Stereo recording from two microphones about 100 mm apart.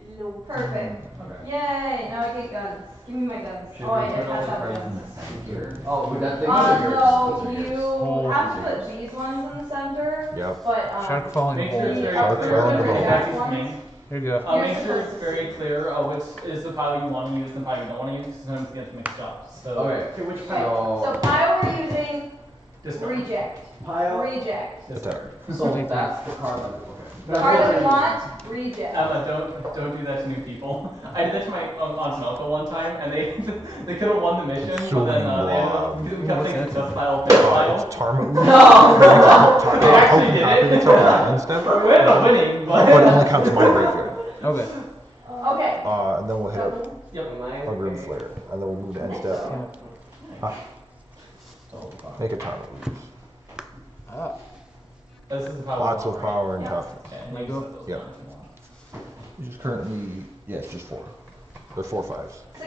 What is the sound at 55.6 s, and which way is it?
A man's voice, 30° right (ahead or behind).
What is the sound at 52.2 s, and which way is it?
A man's voice, 30° right (ahead or behind).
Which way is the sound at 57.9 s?
35° right (ahead or behind).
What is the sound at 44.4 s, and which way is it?
A man's voice, 25° left (ahead or behind).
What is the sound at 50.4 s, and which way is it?
A man's voice, 35° right (ahead or behind).